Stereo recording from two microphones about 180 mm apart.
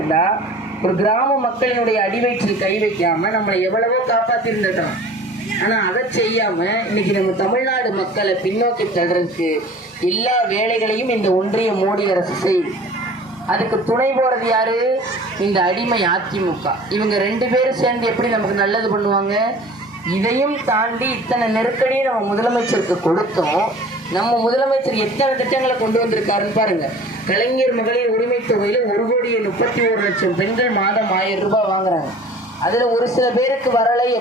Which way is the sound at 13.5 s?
10° right (ahead or behind).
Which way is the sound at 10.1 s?
45° left (ahead or behind).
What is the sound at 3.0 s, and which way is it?
A man's voice, 70° left (ahead or behind).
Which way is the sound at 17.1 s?
25° right (ahead or behind).